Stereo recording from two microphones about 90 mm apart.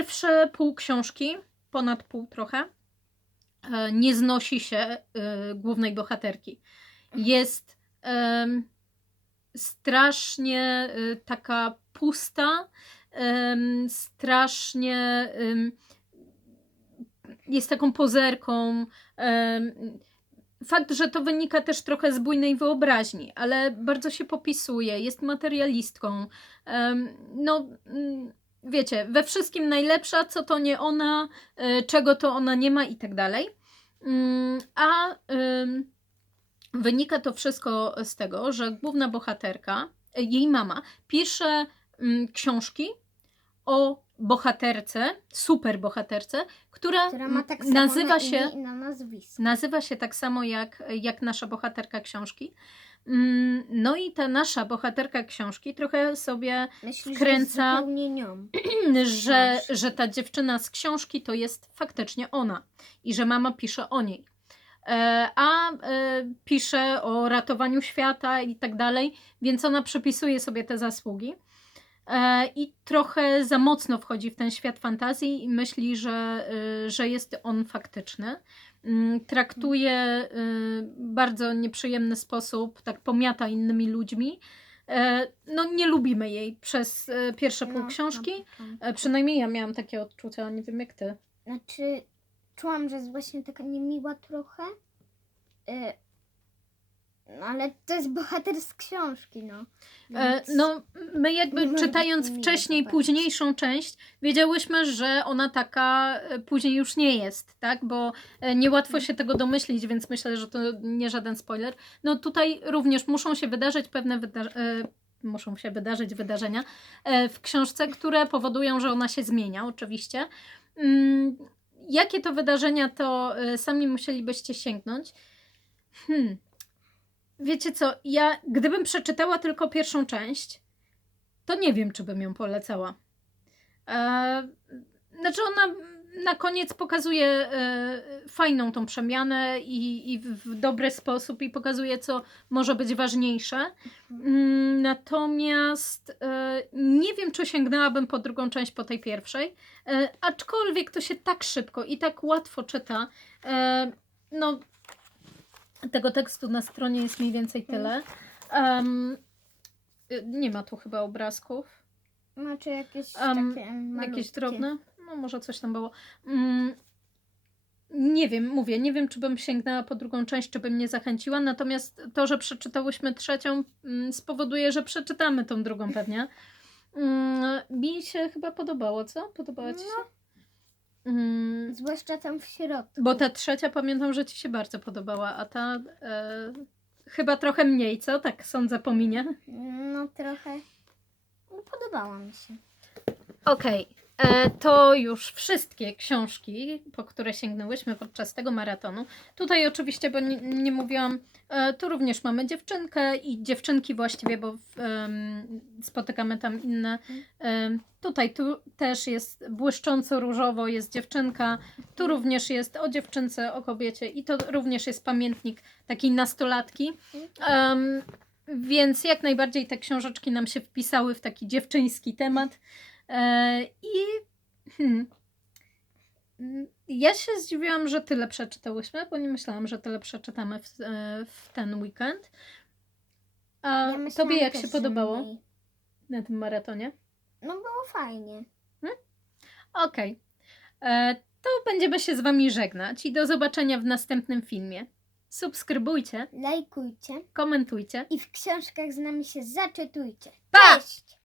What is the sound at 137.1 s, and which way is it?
A woman's voice, 5° left (ahead or behind).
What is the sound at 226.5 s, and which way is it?
Speech, 5° left (ahead or behind).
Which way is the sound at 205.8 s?
10° left (ahead or behind).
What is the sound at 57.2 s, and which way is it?
Speech, 5° left (ahead or behind).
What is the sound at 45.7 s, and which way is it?
Speech, centre (ahead or behind).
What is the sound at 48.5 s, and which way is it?
Speech, 35° right (ahead or behind).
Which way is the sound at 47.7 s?
5° left (ahead or behind).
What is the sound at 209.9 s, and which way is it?
Speech, 20° left (ahead or behind).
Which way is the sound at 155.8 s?
20° left (ahead or behind).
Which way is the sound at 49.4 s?
5° left (ahead or behind).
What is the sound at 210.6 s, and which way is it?
A woman's voice, 5° left (ahead or behind).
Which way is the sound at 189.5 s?
35° right (ahead or behind).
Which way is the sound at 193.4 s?
10° left (ahead or behind).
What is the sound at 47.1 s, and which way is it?
Speech, 30° right (ahead or behind).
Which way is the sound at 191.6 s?
35° right (ahead or behind).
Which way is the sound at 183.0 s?
Centre (ahead or behind).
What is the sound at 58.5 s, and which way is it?
Speech, 10° left (ahead or behind).